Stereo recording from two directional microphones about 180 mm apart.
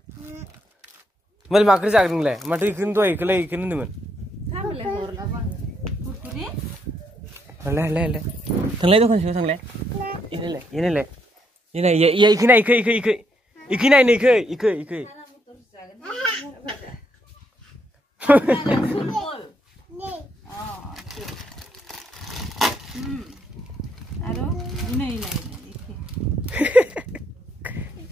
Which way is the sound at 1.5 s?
5° right (ahead or behind).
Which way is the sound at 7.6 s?
15° right (ahead or behind).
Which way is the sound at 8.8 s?
35° right (ahead or behind).